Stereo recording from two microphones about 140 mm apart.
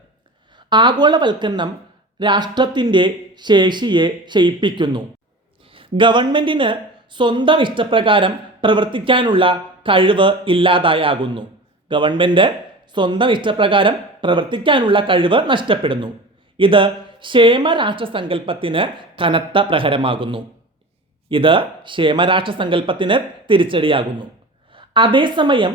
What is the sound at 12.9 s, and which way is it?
A woman's voice, 35° right (ahead or behind).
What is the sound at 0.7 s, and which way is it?
A woman's voice, 35° right (ahead or behind).